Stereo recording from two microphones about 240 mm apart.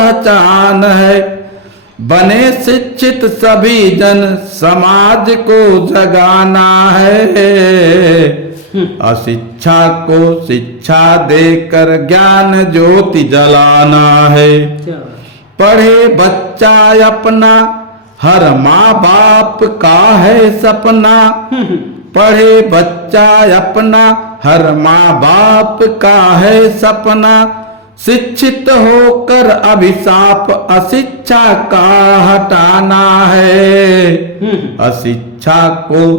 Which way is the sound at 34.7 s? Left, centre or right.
Right.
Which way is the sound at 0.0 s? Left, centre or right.
Right.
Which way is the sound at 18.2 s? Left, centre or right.
Right.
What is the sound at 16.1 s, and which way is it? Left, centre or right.
Mantra, right.